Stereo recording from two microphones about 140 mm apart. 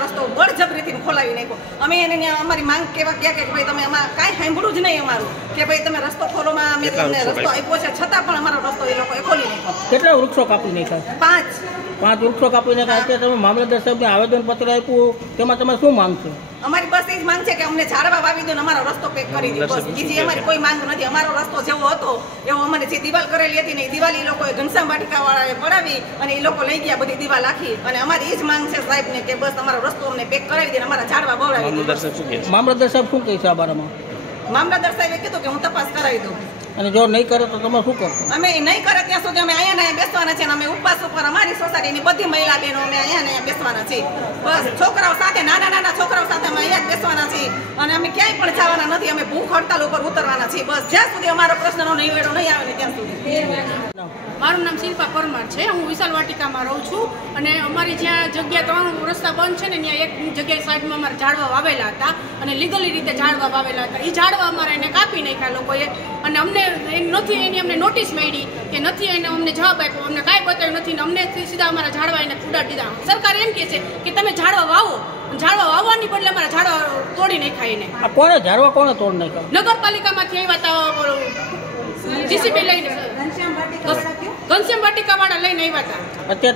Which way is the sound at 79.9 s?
40° right (ahead or behind).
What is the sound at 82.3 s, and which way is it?
A woman's voice, 40° right (ahead or behind).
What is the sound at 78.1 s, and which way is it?
A man's voice, 45° left (ahead or behind).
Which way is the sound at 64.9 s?
40° right (ahead or behind).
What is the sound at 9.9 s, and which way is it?
A man's voice, 65° left (ahead or behind).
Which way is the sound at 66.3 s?
40° right (ahead or behind).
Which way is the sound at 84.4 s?
40° right (ahead or behind).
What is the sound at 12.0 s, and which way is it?
A man's voice, 75° left (ahead or behind).